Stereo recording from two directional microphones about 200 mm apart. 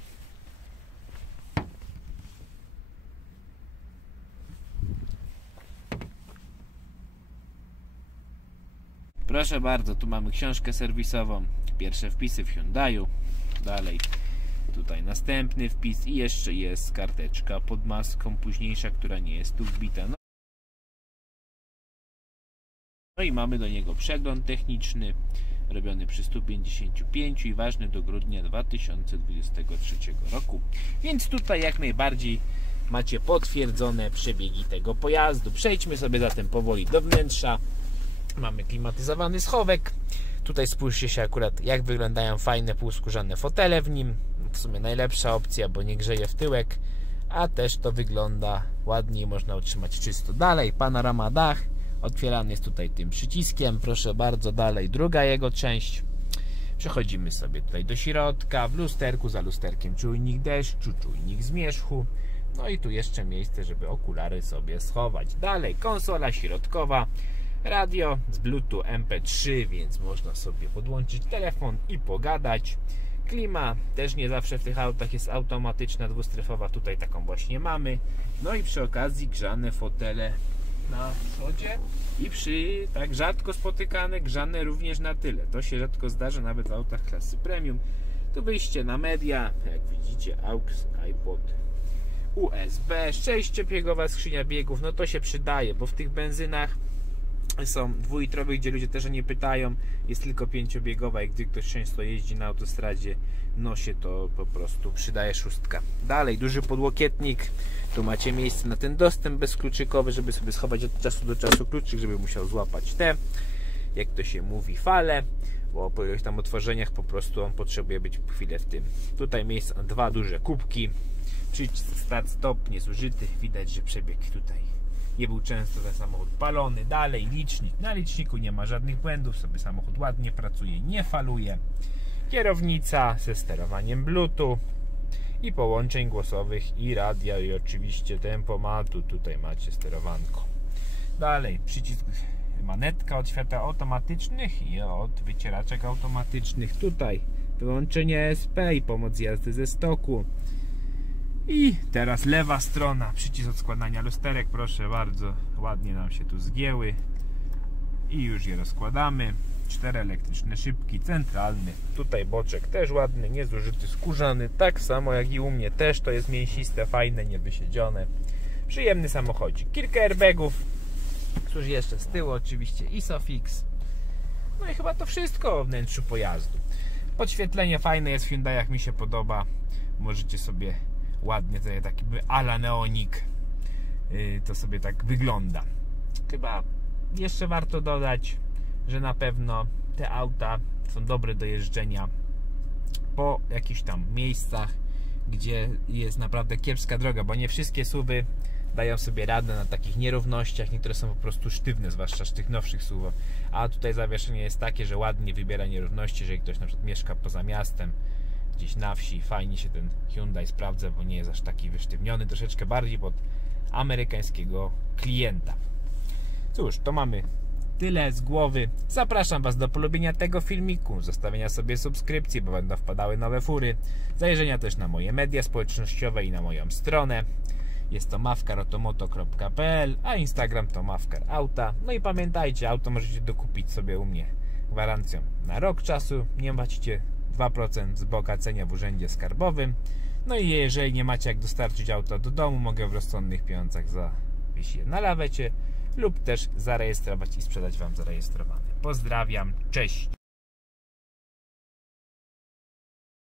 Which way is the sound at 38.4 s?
Centre (ahead or behind).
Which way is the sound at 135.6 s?
15° right (ahead or behind).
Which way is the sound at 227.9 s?
25° right (ahead or behind).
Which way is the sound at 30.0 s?
10° right (ahead or behind).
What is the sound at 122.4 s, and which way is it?
Speech, 20° right (ahead or behind).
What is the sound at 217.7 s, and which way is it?
Speech, 30° right (ahead or behind).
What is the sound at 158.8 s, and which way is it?
Speech, 10° right (ahead or behind).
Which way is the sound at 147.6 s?
10° right (ahead or behind).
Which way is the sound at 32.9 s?
15° left (ahead or behind).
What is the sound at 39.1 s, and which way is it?
Speech, 15° right (ahead or behind).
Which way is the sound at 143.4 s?
15° right (ahead or behind).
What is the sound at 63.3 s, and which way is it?
Speech, 10° right (ahead or behind).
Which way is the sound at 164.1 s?
20° right (ahead or behind).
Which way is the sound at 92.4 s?
15° right (ahead or behind).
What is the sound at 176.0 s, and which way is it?
Speech, 15° right (ahead or behind).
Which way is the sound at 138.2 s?
15° right (ahead or behind).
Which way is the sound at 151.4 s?
15° right (ahead or behind).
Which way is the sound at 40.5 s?
10° left (ahead or behind).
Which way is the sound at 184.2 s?
10° right (ahead or behind).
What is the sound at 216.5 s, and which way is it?
Speech, 20° right (ahead or behind).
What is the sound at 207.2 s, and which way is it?
Speech, 5° right (ahead or behind).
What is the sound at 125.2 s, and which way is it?
Speech, 20° right (ahead or behind).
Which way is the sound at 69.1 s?
10° right (ahead or behind).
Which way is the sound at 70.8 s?
20° right (ahead or behind).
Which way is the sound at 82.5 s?
5° right (ahead or behind).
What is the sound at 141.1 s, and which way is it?
Speech, 15° right (ahead or behind).